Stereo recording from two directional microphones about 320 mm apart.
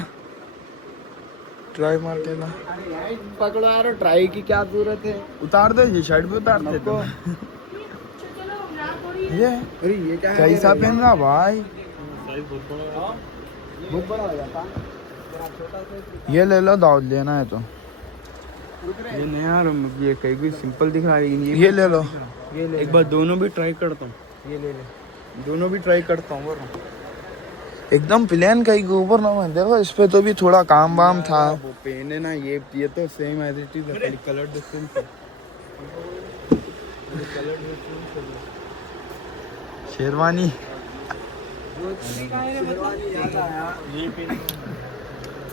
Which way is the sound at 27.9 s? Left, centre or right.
Centre.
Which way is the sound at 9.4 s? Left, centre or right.
Right.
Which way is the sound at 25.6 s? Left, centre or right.
Right.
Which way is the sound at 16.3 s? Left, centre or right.
Centre.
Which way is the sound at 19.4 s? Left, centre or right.
Right.